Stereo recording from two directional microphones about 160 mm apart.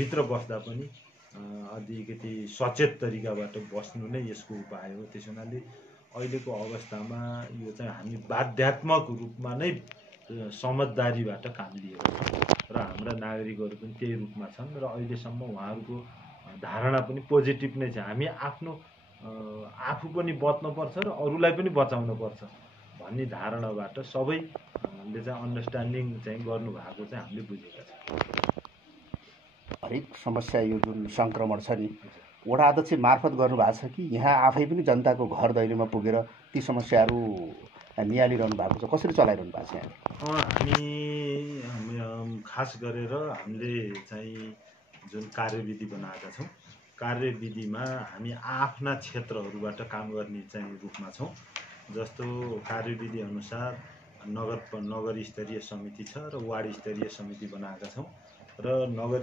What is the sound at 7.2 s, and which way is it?
Speech, 15° left (ahead or behind).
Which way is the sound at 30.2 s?
35° right (ahead or behind).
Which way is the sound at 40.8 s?
10° left (ahead or behind).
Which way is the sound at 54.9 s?
10° left (ahead or behind).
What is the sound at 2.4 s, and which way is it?
Speech, 10° left (ahead or behind).